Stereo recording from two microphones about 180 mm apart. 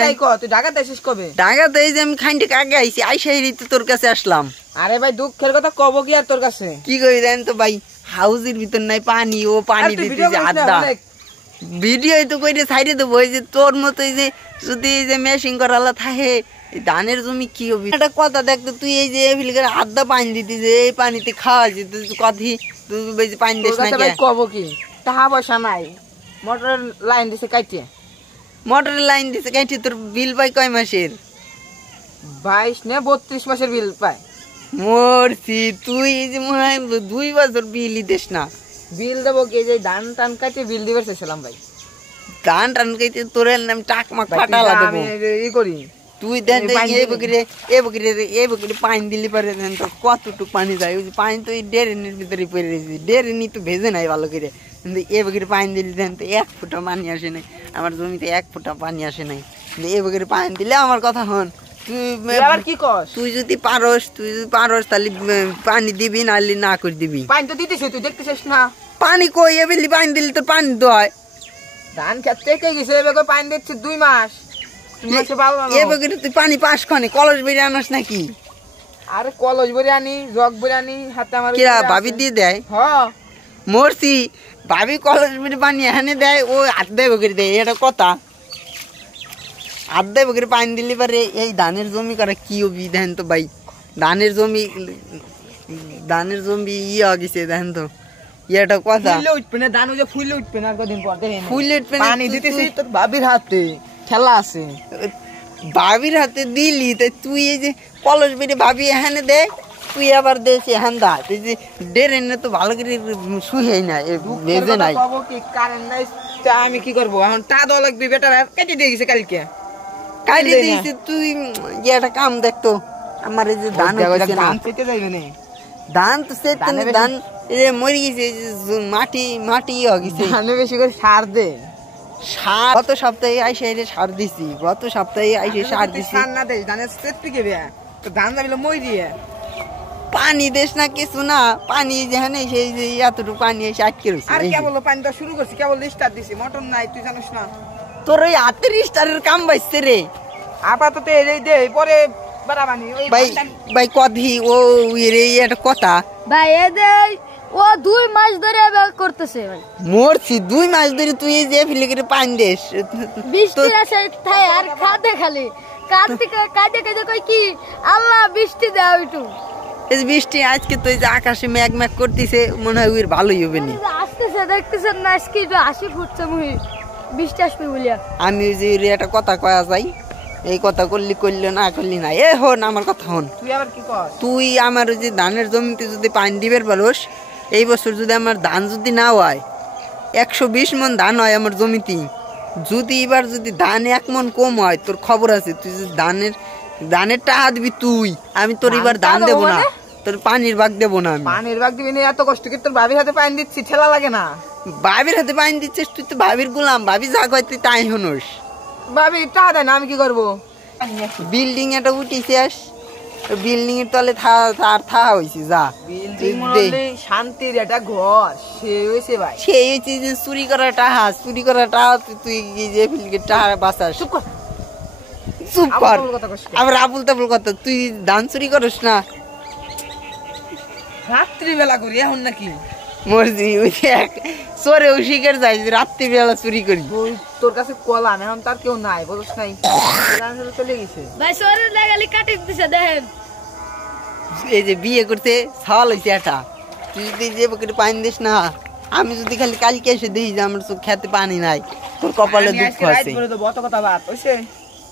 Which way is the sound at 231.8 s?
60° left (ahead or behind).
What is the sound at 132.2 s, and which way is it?
Speech, 5° left (ahead or behind).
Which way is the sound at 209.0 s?
25° left (ahead or behind).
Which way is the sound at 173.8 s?
20° left (ahead or behind).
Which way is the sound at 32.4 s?
25° left (ahead or behind).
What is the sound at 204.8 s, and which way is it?
A man's voice, 5° left (ahead or behind).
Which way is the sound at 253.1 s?
40° left (ahead or behind).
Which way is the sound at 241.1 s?
35° right (ahead or behind).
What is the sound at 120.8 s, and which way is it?
Speech, centre (ahead or behind).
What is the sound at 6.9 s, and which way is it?
A man's voice, 5° left (ahead or behind).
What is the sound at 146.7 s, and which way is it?
Speech, 45° right (ahead or behind).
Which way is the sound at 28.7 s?
5° left (ahead or behind).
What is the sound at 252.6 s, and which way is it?
Speech, 55° left (ahead or behind).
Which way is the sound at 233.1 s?
5° left (ahead or behind).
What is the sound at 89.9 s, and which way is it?
Speech, centre (ahead or behind).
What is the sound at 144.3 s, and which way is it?
Speech, 40° right (ahead or behind).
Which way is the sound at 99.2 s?
40° right (ahead or behind).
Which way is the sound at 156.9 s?
15° left (ahead or behind).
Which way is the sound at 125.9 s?
15° left (ahead or behind).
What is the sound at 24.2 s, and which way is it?
Speech, 25° left (ahead or behind).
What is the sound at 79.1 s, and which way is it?
Speech, 20° left (ahead or behind).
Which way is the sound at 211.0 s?
5° left (ahead or behind).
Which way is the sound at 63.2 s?
5° left (ahead or behind).